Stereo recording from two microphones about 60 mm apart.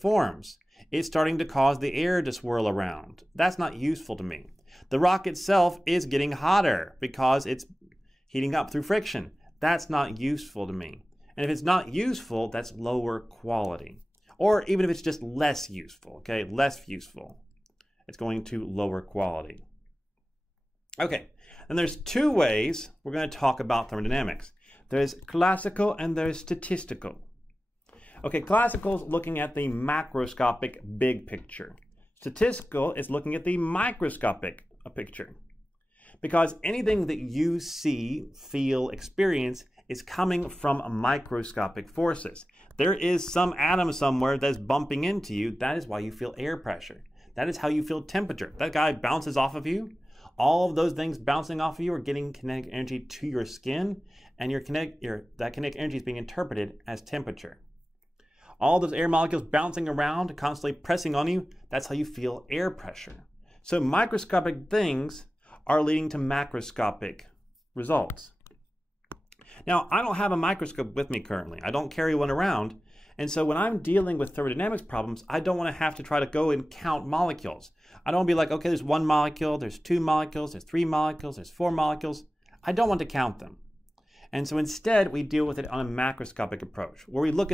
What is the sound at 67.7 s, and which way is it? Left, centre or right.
Speech, left.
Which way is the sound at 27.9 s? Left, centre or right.
Left.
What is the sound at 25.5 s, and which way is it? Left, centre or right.
Speech, left.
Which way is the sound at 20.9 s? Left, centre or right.
Centre.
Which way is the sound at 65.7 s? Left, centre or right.
Centre.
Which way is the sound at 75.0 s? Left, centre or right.
Centre.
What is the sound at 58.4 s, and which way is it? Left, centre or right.
Speech, centre.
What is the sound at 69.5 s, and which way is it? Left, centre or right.
Speech, centre.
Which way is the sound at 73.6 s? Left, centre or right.
Left.